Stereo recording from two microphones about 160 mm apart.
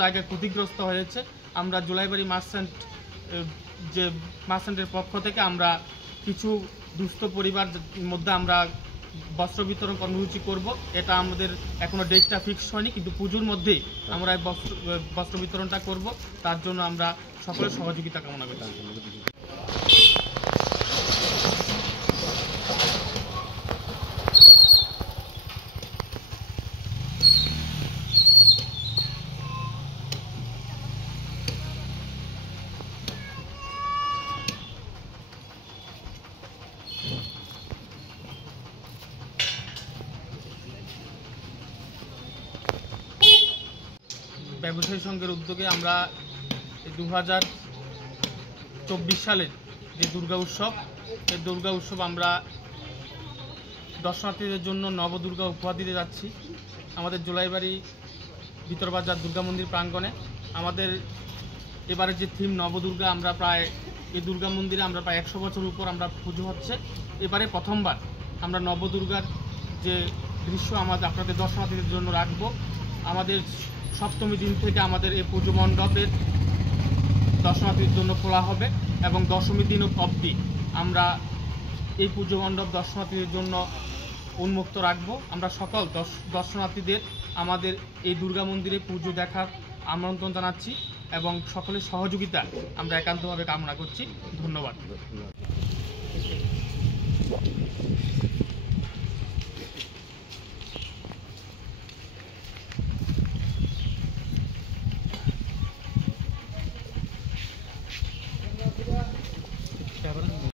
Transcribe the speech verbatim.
জায়গায় ক্ষতিগ্রস্ত হয়েছে। আমরা জুলাইবাড়ি মার্চেন্ট যে মার্চেন্টের পক্ষ থেকে আমরা কিছু দুস্থ পরিবার মধ্যে আমরা বস্ত্র বিতরণ কর্মসূচি করব। এটা আমাদের এখনো ডেটটা ফিক্স হয়নি, কিন্তু পুজোর মধ্যেই আমরা বস্ত্র বস্ত্র বিতরণটা করব। তার জন্য আমরা সকলের সহযোগিতা কামনা করি। ব্যবসায়ী সংঘের উদ্যোগে আমরা দু হাজার চব্বিশ সালের যে দুর্গা উৎসব, এই দুর্গা উৎসব আমরা দর্শনার্থীদের জন্য নবদুর্গা উপহার দিতে যাচ্ছি আমাদের জুলাইবাড়ি ভিতরবাজার দুর্গা মন্দির প্রাঙ্গণে। আমাদের এবারে যে থিম নবদুর্গা, আমরা প্রায় এই দুর্গা মন্দিরে আমরা প্রায় একশো বছর উপর আমরা পুজো হচ্ছে। এবারে প্রথমবার আমরা নবদুর্গার যে দৃশ্য আমাদের আপনাদের দর্শনার্থীদের জন্য রাখবো। আমাদের সপ্তমী দিন থেকে আমাদের এই পুজো মণ্ডপের দর্শনার্থীদের জন্য খোলা হবে এবং দশমী দিন অবধি আমরা এই পুজো মণ্ডপ দর্শনার্থীদের জন্য উন্মুক্ত রাখব। আমরা সকল দর্শনার্থীদের আমাদের এই দুর্গা মন্দিরে পুজো দেখার আমন্ত্রণ জানাচ্ছি এবং সকলের সহযোগিতা আমরা একান্তভাবে কামনা করছি। ধন্যবাদ।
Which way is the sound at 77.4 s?
20° left (ahead or behind).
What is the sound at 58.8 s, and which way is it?
A man's voice, 20° left (ahead or behind).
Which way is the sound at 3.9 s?
15° left (ahead or behind).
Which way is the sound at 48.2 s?
50° left (ahead or behind).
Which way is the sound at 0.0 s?
20° left (ahead or behind).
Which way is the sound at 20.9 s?
35° left (ahead or behind).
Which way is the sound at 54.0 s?
10° left (ahead or behind).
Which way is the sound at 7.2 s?
15° left (ahead or behind).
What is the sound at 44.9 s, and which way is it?
Speech, 15° left (ahead or behind).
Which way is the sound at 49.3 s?
15° left (ahead or behind).